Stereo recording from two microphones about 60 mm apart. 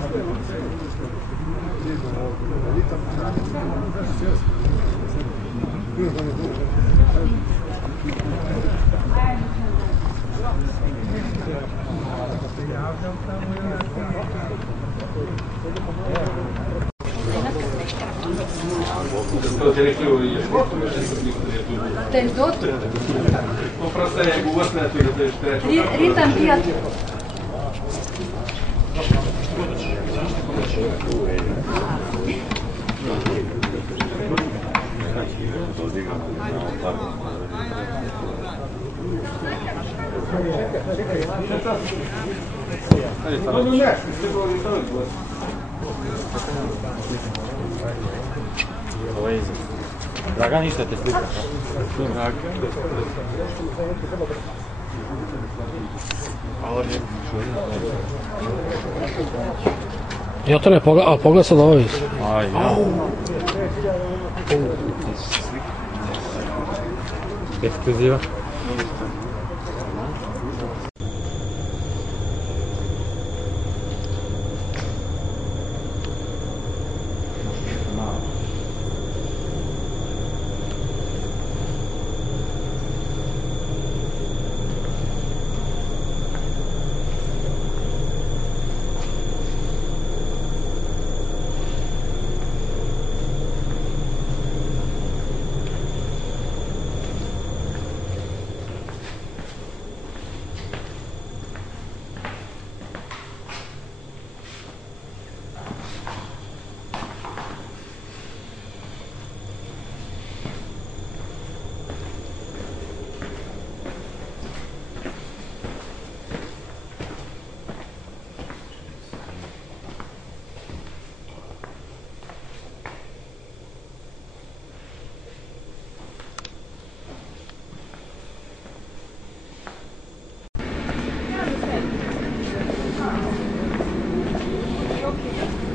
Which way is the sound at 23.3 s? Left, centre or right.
Right.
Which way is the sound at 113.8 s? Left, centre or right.
Centre.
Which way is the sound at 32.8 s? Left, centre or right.
Centre.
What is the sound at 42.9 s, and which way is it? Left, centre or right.
A woman's voice, centre.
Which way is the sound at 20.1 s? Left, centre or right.
Centre.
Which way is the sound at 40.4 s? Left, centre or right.
Left.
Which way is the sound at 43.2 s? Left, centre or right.
Right.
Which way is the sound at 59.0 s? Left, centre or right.
Centre.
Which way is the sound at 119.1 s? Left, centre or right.
Centre.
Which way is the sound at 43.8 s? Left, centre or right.
Left.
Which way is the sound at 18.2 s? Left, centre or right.
Centre.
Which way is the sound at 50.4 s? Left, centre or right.
Right.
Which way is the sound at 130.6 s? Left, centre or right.
Centre.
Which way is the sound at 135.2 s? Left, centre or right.
Centre.